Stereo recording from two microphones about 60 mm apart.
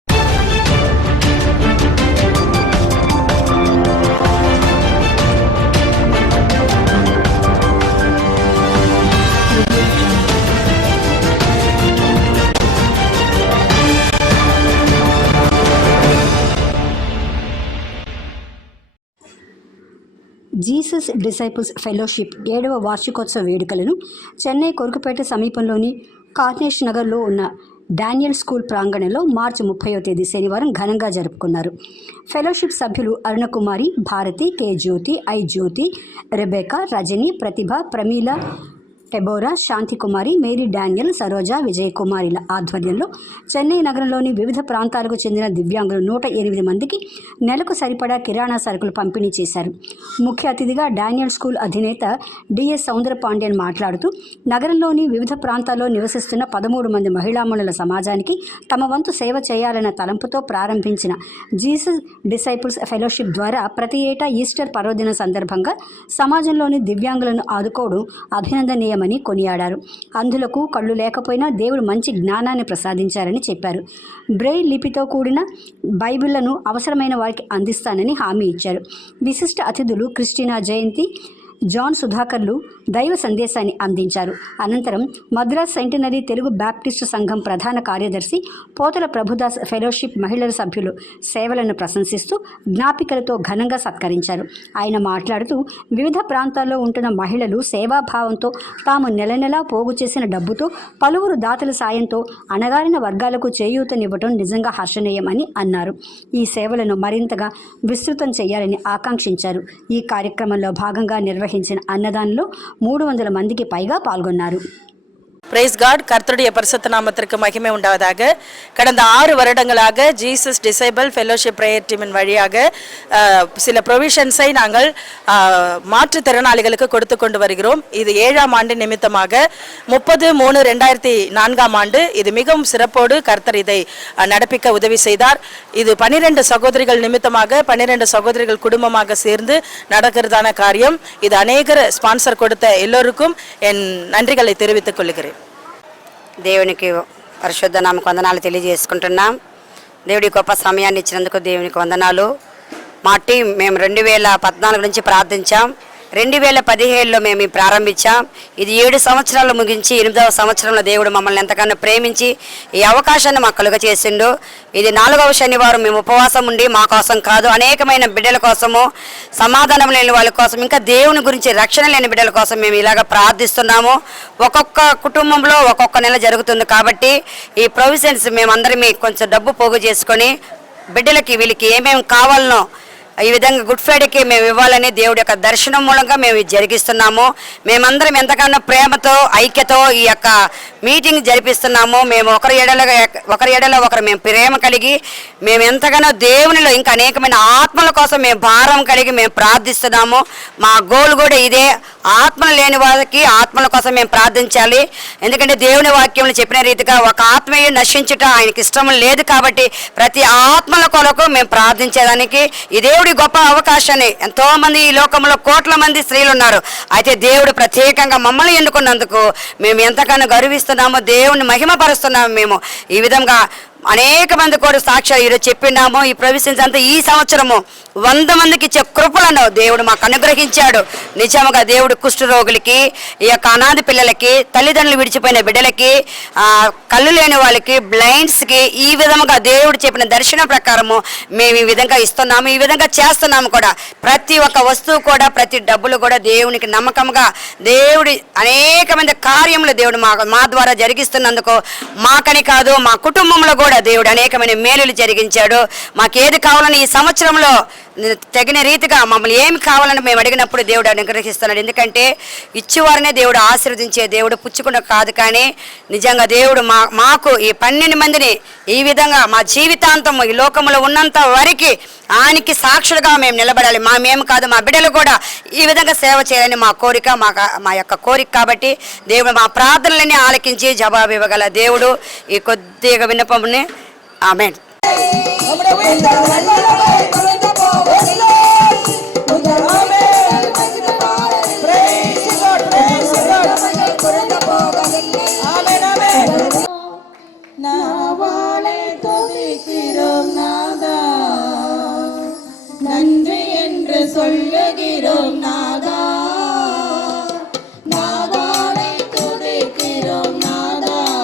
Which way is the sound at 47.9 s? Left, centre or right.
Left.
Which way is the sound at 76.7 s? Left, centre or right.
Left.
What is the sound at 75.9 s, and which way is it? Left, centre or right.
Speech, left.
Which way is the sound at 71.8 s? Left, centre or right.
Left.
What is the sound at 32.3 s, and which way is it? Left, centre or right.
A woman's voice, left.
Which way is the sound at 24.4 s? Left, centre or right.
Left.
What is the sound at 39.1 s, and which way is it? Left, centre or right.
A woman's voice, left.